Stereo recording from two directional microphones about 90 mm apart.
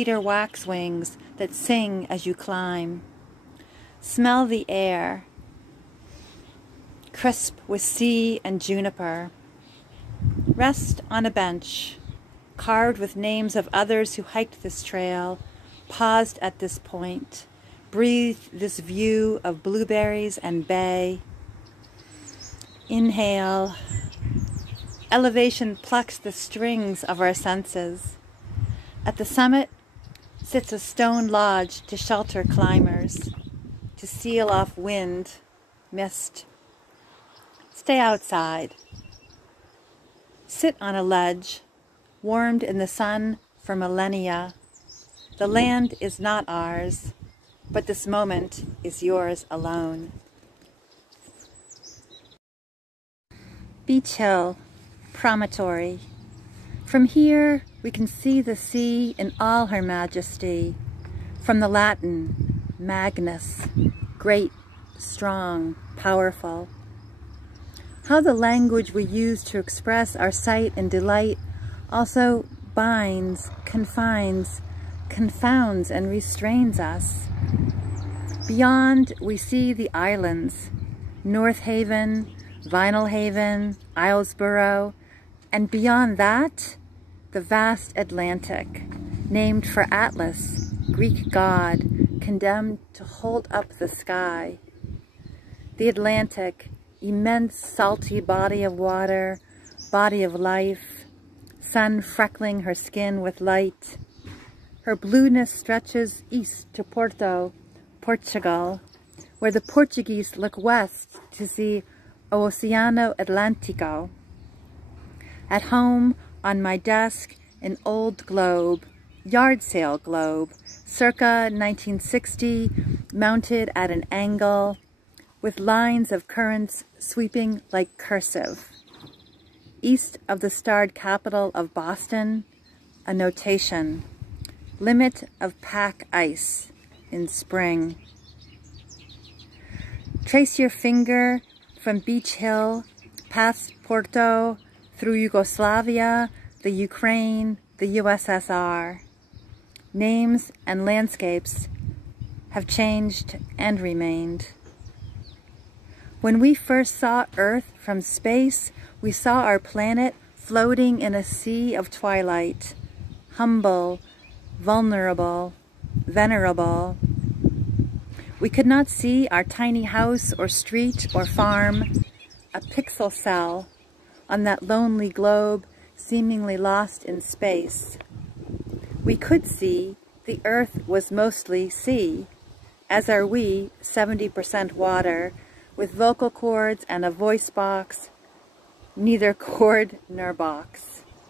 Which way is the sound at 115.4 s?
15° left (ahead or behind).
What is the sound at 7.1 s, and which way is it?
A woman's voice, centre (ahead or behind).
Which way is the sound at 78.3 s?
25° left (ahead or behind).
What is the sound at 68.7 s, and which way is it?
Speech, 20° left (ahead or behind).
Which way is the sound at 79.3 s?
20° left (ahead or behind).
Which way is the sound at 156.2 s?
15° left (ahead or behind).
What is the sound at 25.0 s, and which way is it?
A woman's voice, centre (ahead or behind).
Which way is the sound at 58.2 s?
15° left (ahead or behind).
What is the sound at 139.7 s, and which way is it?
Speech, 30° left (ahead or behind).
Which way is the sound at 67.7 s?
25° left (ahead or behind).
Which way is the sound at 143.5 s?
15° left (ahead or behind).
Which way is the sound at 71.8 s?
30° left (ahead or behind).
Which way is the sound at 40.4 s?
Centre (ahead or behind).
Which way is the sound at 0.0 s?
Centre (ahead or behind).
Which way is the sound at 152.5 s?
15° left (ahead or behind).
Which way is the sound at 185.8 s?
20° left (ahead or behind).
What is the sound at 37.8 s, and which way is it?
A woman's voice, centre (ahead or behind).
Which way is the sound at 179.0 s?
20° left (ahead or behind).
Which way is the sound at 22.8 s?
Centre (ahead or behind).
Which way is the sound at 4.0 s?
Centre (ahead or behind).